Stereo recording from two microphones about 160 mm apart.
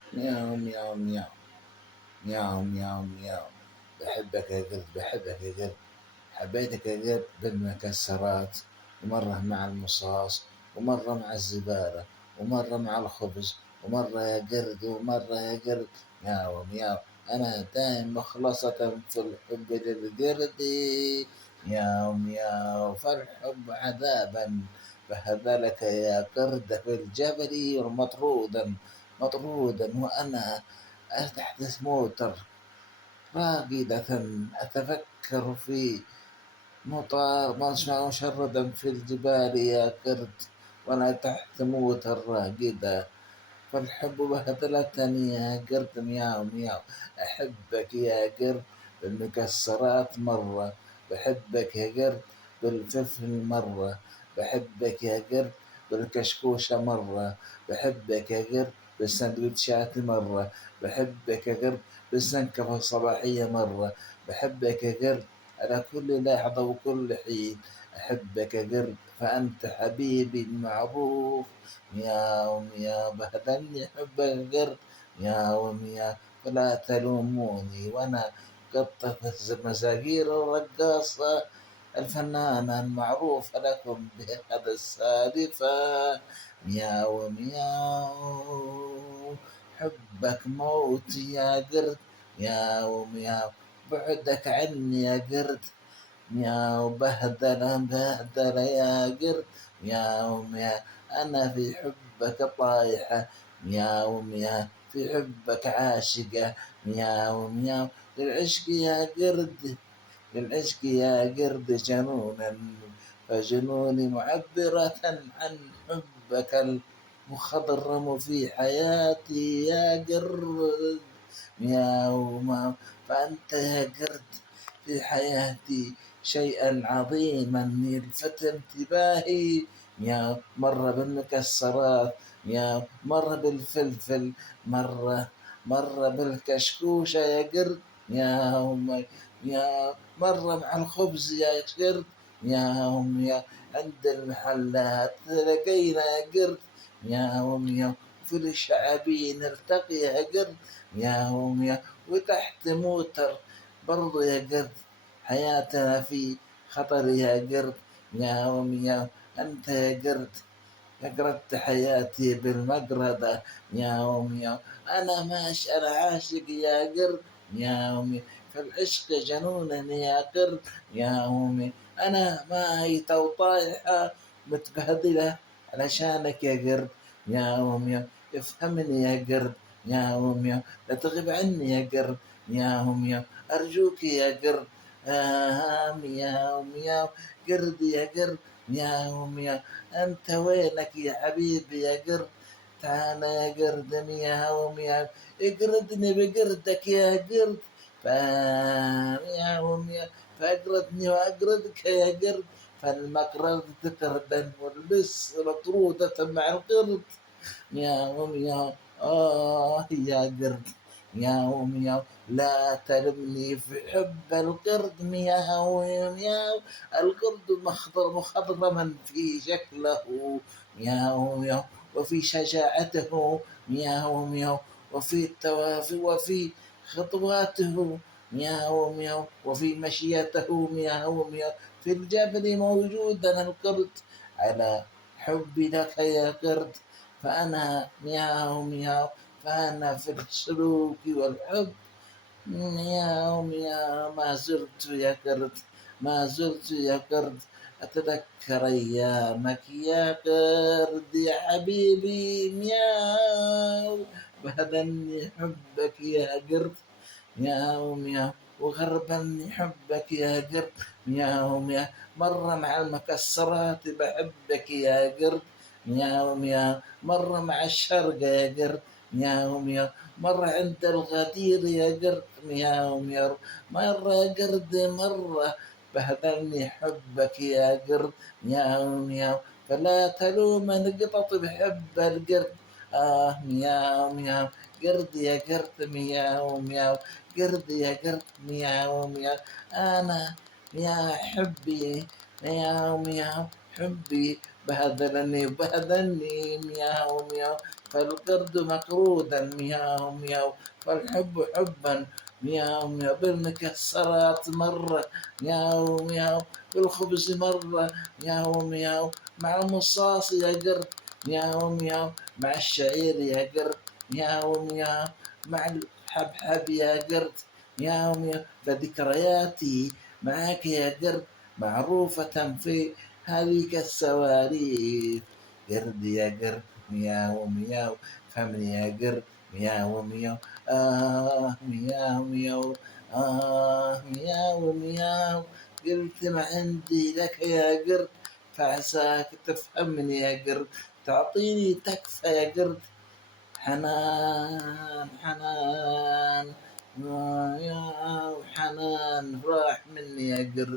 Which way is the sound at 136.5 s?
30° left (ahead or behind).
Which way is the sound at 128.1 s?
30° left (ahead or behind).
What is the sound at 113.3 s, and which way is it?
Mantra, 30° left (ahead or behind).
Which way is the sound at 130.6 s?
30° left (ahead or behind).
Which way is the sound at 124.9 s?
30° left (ahead or behind).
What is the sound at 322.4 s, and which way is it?
Speech, 35° left (ahead or behind).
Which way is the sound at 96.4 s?
30° left (ahead or behind).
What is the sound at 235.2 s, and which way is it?
Speech, 30° left (ahead or behind).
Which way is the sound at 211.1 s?
30° left (ahead or behind).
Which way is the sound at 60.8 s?
30° left (ahead or behind).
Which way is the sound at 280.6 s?
35° left (ahead or behind).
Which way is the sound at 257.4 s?
35° left (ahead or behind).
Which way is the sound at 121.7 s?
25° left (ahead or behind).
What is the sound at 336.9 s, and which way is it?
Speech, 35° left (ahead or behind).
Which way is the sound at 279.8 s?
35° left (ahead or behind).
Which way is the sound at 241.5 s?
35° left (ahead or behind).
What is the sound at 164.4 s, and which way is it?
Speech, 35° left (ahead or behind).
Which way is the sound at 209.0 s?
30° left (ahead or behind).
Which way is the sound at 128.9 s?
30° left (ahead or behind).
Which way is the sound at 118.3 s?
30° left (ahead or behind).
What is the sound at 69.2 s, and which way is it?
Speech, 30° left (ahead or behind).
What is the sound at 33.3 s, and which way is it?
Speech, 30° left (ahead or behind).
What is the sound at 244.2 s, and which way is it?
Speech, 30° left (ahead or behind).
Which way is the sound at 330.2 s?
35° left (ahead or behind).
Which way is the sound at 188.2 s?
35° left (ahead or behind).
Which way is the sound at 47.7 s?
30° left (ahead or behind).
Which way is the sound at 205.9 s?
30° left (ahead or behind).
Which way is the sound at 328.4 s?
35° left (ahead or behind).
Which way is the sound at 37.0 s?
30° left (ahead or behind).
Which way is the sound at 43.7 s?
30° left (ahead or behind).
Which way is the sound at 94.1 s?
30° left (ahead or behind).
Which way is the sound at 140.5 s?
30° left (ahead or behind).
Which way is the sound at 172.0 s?
35° left (ahead or behind).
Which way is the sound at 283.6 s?
35° left (ahead or behind).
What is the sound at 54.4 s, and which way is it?
Speech, 30° left (ahead or behind).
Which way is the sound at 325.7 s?
35° left (ahead or behind).